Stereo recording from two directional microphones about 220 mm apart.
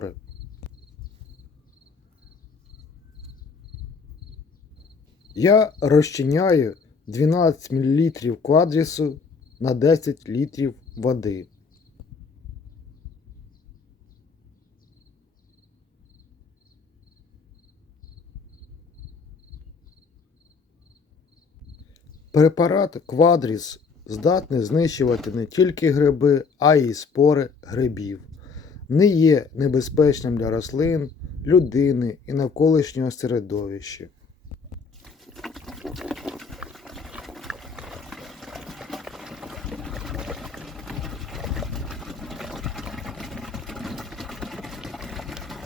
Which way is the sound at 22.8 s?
15° left (ahead or behind).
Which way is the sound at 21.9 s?
15° left (ahead or behind).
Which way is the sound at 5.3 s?
15° left (ahead or behind).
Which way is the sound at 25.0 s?
Centre (ahead or behind).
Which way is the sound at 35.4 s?
Centre (ahead or behind).